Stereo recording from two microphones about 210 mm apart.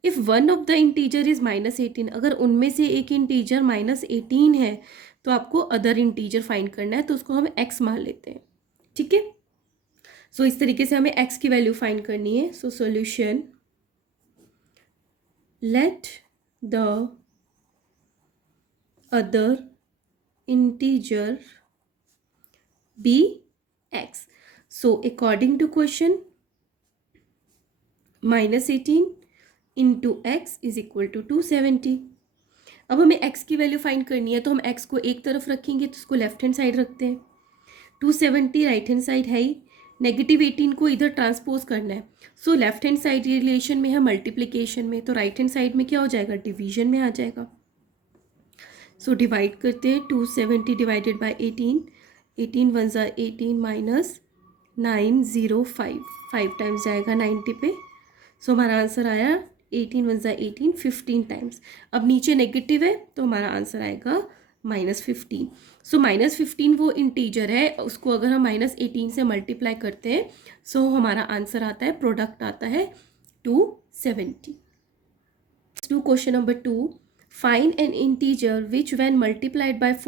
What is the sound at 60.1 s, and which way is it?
A woman's voice, 55° right (ahead or behind).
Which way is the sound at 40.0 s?
55° right (ahead or behind).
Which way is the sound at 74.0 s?
50° right (ahead or behind).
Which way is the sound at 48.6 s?
55° right (ahead or behind).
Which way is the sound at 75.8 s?
55° right (ahead or behind).